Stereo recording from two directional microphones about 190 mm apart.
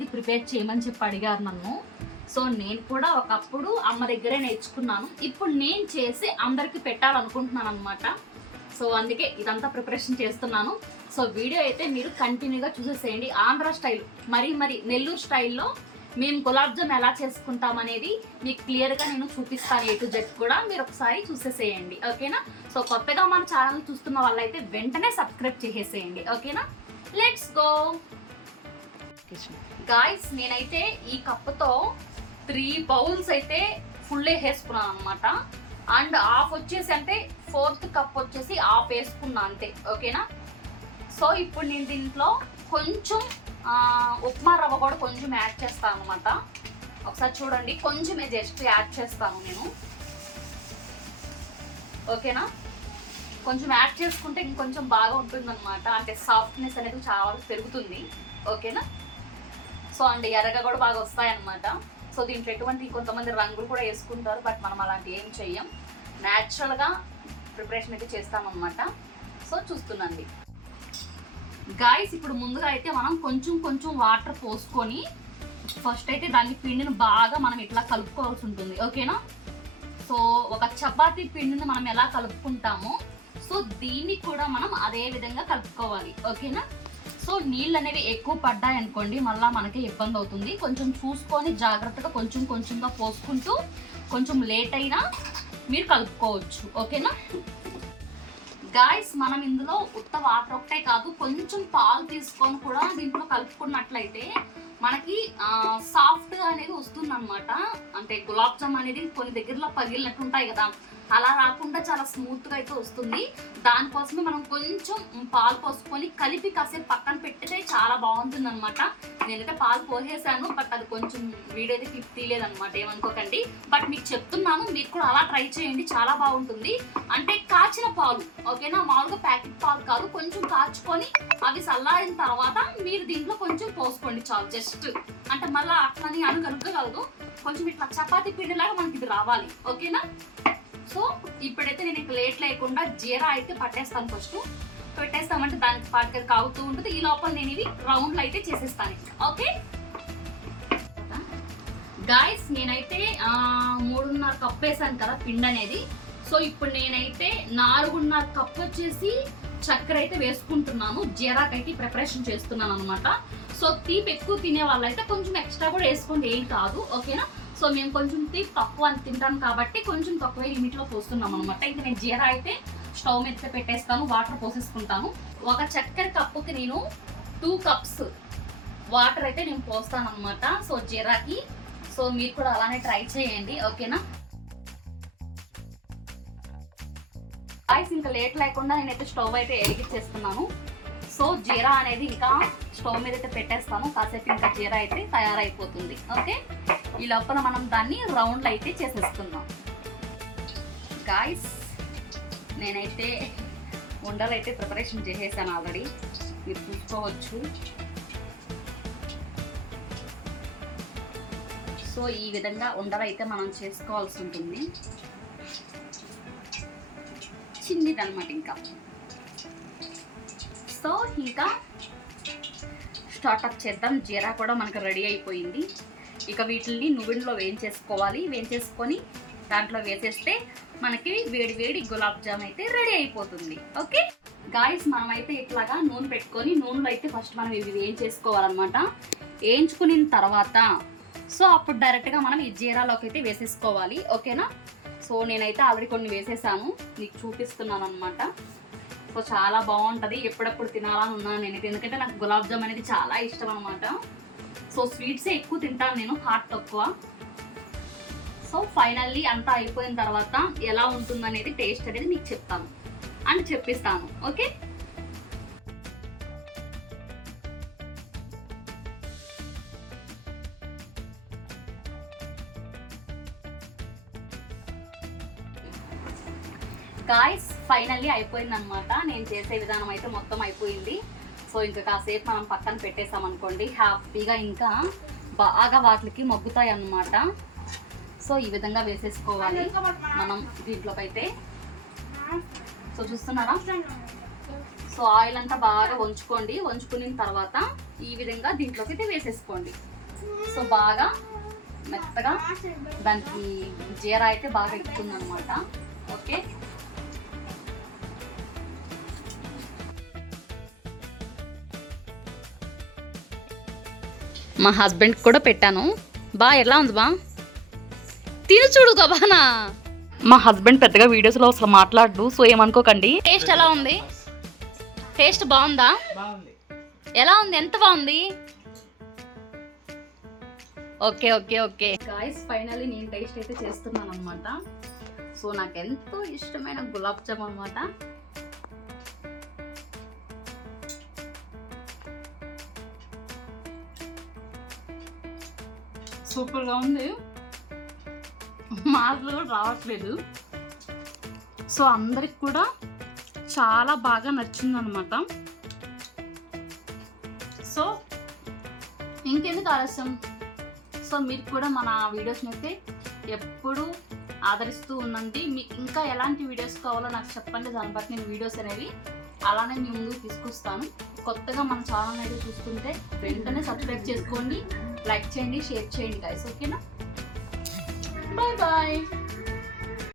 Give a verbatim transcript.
Prepare చేయమని చెప్పి అడిగారు నన్ను. సో నేను కూడా ఒకప్పుడు అమ్మ దగ్గరే నేర్చుకున్నాను. ఇప్పుడు నేను చేసి అందరికి పెట్టాలనుకుంటున్నాను అనమాట. సో అందుకే ఇదంతా ప్రిపరేషన్ చేస్తున్నాను. సో వీడియో అయితే మీరు కంటిన్యూగా చూసేసేయండి. ఆంధ్ర స్టైల్ మరి మరి నెల్లూరు స్టైల్లో మేము గులాబ్ జామ్ ఎలా చేసుకుంటాం అనేది మీకు క్లియర్గా నేను చూపిస్తాను. ఏ టు జెడ్ కూడా మీరు ఒకసారి చూసేసేయండి, ఓకేనా. సో కొత్తగా మన ఛానల్ చూస్తున్న వాళ్ళైతే వెంటనే సబ్స్క్రైబ్ చేసేసేయండి, ఓకేనా. Let's go guys. నేనైతే ఈ కప్పుతో త్రీ బౌల్స్ అయితే ఫుల్ వేసుకున్నాను అనమాట. అండ్ హాఫ్ వచ్చేసి అంటే ఫోర్త్ కప్ వచ్చేసి హాఫ్ వేసుకున్నా అంతే, ఓకేనా. సో ఇప్పుడు నేను దీంట్లో కొంచెం ఉప్మా రవ్వ కూడా కొంచెం యాడ్ చేస్తాను అనమాట. ఒకసారి చూడండి, కొంచెమే జస్ట్ యాడ్ చేస్తాను నేను, ఓకేనా. కొంచెం యాడ్ చేసుకుంటే ఇంకొంచెం బాగా ఉంటుంది అనమాట. అంటే సాఫ్ట్నెస్ అనేది చాలా పెరుగుతుంది, ఓకేనా. సో అండ్ ఎర్రగా కూడా బాగా వస్తాయన్నమాట. సో దీంట్లో ఎటువంటి కొంతమంది రంగులు కూడా వేసుకుంటారు, బట్ మనం అలాంటి ఏం చెయ్యం. న్యాచురల్గా ప్రిపరేషన్ అయితే చేస్తామన్నమాట. So చూస్తున్నాండి guys. ఇప్పుడు ముందుగా అయితే మనం కొంచెం కొంచెం వాటర్ పోసుకొని ఫస్ట్ అయితే దాన్ని పిండిని బాగా మనం ఇట్లా కలుపుకోవాల్సి ఉంటుంది, ఓకేనా. సో ఒక చపాతీ పిండిని మనం ఎలా కలుపుకుంటామో సో దీన్ని కూడా మనం అదే విధంగా కలుపుకోవాలి, ఓకేనా. సో నీళ్ళు అనేవి ఎక్కువ పడ్డాయి అనుకోండి మళ్ళీ మనకి ఇబ్బంది అవుతుంది. కొంచెం చూసుకొని జాగ్రత్తగా కొంచెం కొంచెంగా పోసుకుంటూ కొంచెం లేట్ అయినా మీరు కలుపుకోవచ్చు, ఓకేనా. గాయస్ మనం ఇందులో ఉత్త వాటర్ ఒకటే కాదు కొంచెం పాలు తీసుకొని కూడా దీంట్లో కలుపుకున్నట్లయితే మనకి సాఫ్ట్గా అనేది వస్తుంది అనమాట. అంటే గులాబ్ జామ్ అనేది కొన్ని దగ్గరలో పగిలినట్టు ఉంటాయి కదా, అలా రాకుండా చాలా స్మూత్గా అయితే వస్తుంది. దానికోసమే మనం కొంచెం పాలు పోసుకొని కలిపి కాసేపు పక్కన పెట్టితే చాలా బాగుంటుంది అనమాట. నేనైతే పాలు పోసేసాను, బట్ అది కొంచెం వీడియో అయితే క్లిప్ తీయలేదన్నమాట, ఏమనుకోకండి. బట్ మీకు చెప్తున్నాను, మీరు కూడా అలా ట్రై చేయండి, చాలా బాగుంటుంది. అంటే కాచిన పాలు, ఓకేనా. మామూలుగా ప్యాకెట్ పాలు కాదు, కొంచెం కాచుకొని అవి చల్లారిన తర్వాత మీరు దీంట్లో కొంచెం పోసుకోండి చాలు. జస్ట్ అంటే మళ్ళీ అట్లని అనుకనుకోగలదు, కొంచెం ఇట్లా చపాతీ పిండిలాగా మనకి ఇది రావాలి, ఓకేనా. సో ఇప్పుడైతే నేను ఇంకా లేట్ లేకుండా జీరా అయితే పట్టేస్తాను. ఫస్ట్ పెట్టేస్తామంటే దానికి పాటికి కాగుతూ ఉంటుంది. ఈ లోపల నేను ఇవి రౌండ్లు అయితే చేసేస్తాను, ఓకే గాయస్. నేనైతే మూడున్నర కప్ వేసాను కదా పిండి అనేది. సో ఇప్పుడు నేనైతే నాలుగున్నర కప్ వచ్చేసి చక్కెర అయితే వేసుకుంటున్నాను. జీరాకైతే ప్రిపరేషన్ చేస్తున్నాను అనమాట. సో తీపి ఎక్కువ తినే వాళ్ళైతే కొంచెం ఎక్స్ట్రా కూడా వేసుకోండి, ఏం కాదు, ఓకేనా. సో మేము కొంచెం తీపి తక్కువ అని తింటాం కాబట్టి కొంచెం తక్కువ లిమిట్లో పోస్తున్నాం అనమాట. ఇంకా నేను జీరా అయితే స్టవ్ మీద పెట్టేస్తాను, వాటర్ పోసేసుకుంటాను. ఒక చక్కెర కప్పుకి నేను టూ కప్స్ వాటర్ అయితే నేను పోస్తాను అనమాట. సో జీరాకి సో మీరు కూడా అలానే ట్రై చేయండి, ఓకేనా. ఇంకా లేట్ లేకుండా నేనైతే స్టవ్ అయితే వెలిగించేస్తున్నాను. సో జీరా అనేది ఇంకా స్టవ్ మీద అయితే పెట్టేస్తాను. కాసేపు ఇంకా జీరా అయితే తయారైపోతుంది, ఓకే. ఈ లోపల మనం దాన్ని రౌండ్లు అయితే చేసేస్తున్నాం గాయస్. నేనైతే ఉండలు అయితే ప్రిపరేషన్ చేసేసాను ఆల్రెడీ, మీరు చూసుకోవచ్చు. సో ఈ విధంగా ఉండలు అయితే మనం చేసుకోవాల్సి ఉంటుంది. చిన్నదన్నమాట. ఇంకా సో ఇంకా స్టార్ట్అప్ చేద్దాం. జీరా కూడా మనకు రెడీ అయిపోయింది. ఇక వీటిని నువ్వులో వేయించేసుకోవాలి. వేయించేసుకొని దాంట్లో వేసేస్తే మనకి వేడి వేడి గులాబ్ జామ్ అయితే రెడీ అయిపోతుంది. ఓకే గాయస్, మనమైతే ఇట్లాగా నూనె పెట్టుకొని నూనెలో అయితే ఫస్ట్ మనం ఇవి వేయించేసుకోవాలన్నమాట. వేయించుకున్న తర్వాత సో అప్పుడు డైరెక్ట్గా మనం ఈ జీరాలోకి అయితే వేసేసుకోవాలి. ఓకేనా? సో నేనైతే ఆల్రెడీ కొన్ని వేసేసాను, మీకు చూపిస్తున్నాను అనమాట. సో చాలా బాగుంటుంది. ఎప్పుడప్పుడు తినాలని ఉన్నాను నేనైతే, ఎందుకంటే నాకు గులాబ్ జామ్ అనేది చాలా ఇష్టం అనమాట. సో స్వీట్సే ఎక్కువ తింటాను నేను, హాట్ తక్కువ. సో ఫైనల్లీ అంతా అయిపోయిన తర్వాత ఎలా ఉంటుందనేది టేస్ట్ అనేది మీకు చెప్తాను అండ్ చెప్పిస్తాను. ఓకే గాయస్, ఫైనల్లీ అయిపోయింది అనమాట. నేను చేసే విధానం అయితే మొత్తం అయిపోయింది. సో ఇంకా కాసేపు మనం పక్కన పెట్టేసాం అనుకోండి, హ్యాపీగా ఇంకా బాగా వాటికి మగ్గుతాయి అన్నమాట. సో ఈ విధంగా వేసేసుకోవాలి మనం దీంట్లోకి అయితే. సో చూస్తున్నారా? సో ఆయిల్ అంతా బాగా వంచుకోండి. వంచుకున్న తర్వాత ఈ విధంగా దీంట్లోకి అయితే వేసేసుకోండి. సో బాగా మెత్తగా దానికి జీరా అయితే బాగా ఎక్కుతుంది అనమాట. ఓకే మా హస్బెండ్కి కూడా పెట్టాను. బా ఎలా ఉంది బా? తిని చూడు గబానా. మా హస్బెండ్ పెద్దగా వీడియోస్లో అసలు మాట్లాడు, సో ఏమనుకోకండి. టేస్ట్ ఎలా ఉంది? టేస్ట్ బాగుందా? ఎలా ఉంది? ఎంత బాగుంది? Okay okay okay guys, finally నేను టేస్ట్ అయితే చేస్తున్నాను అనమాట. సో నాకు ఎంతో ఇష్టమైన గులాబ్ జామ్ అనమాట. సూపర్గా ఉంది. మాటలు కూడా రావట్లేదు. సో అందరికి కూడా చాలా బాగా నచ్చింది అనమాట. సో ఇంకెందుకు ఆలస్యం, సో మీరు కూడా మన వీడియోస్ని అయితే ఎప్పుడూ ఆదరిస్తూ ఉండండి. మీకు ఇంకా ఎలాంటి వీడియోస్ కావాలో నాకు చెప్పండి, దాన్ని బట్టి నేను వీడియోస్ అనేవి అలానే మీ ముందుకు తీసుకొస్తాను. కొత్తగా మన ఛానల్ అయితే చూస్తుంటే వెంటనే సబ్స్క్రైబ్ చేసుకోండి, లైక్ చేయండి, షేర్ చేయండి గైస్. ఓకేనా? Bye bye.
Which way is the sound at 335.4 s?
15° left (ahead or behind).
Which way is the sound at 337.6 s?
Centre (ahead or behind).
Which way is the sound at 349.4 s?
10° left (ahead or behind).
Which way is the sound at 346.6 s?
10° left (ahead or behind).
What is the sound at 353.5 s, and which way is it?
Speech, 5° left (ahead or behind).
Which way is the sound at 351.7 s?
20° left (ahead or behind).